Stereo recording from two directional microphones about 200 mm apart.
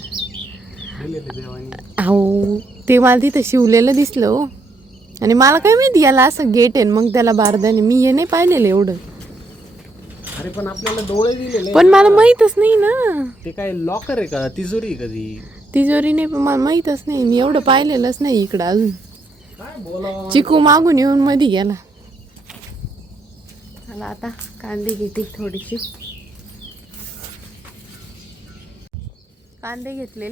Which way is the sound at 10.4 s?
10° left (ahead or behind).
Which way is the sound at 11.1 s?
25° left (ahead or behind).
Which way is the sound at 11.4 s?
Centre (ahead or behind).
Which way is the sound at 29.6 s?
15° right (ahead or behind).